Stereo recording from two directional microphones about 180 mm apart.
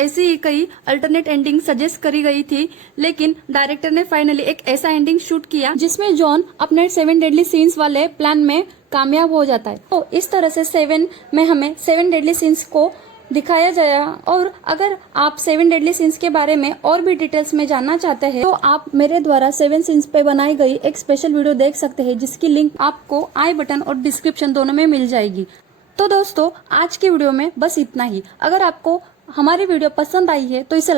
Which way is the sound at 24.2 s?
35° right (ahead or behind).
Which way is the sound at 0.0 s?
45° right (ahead or behind).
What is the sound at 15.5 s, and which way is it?
A woman's voice, 30° right (ahead or behind).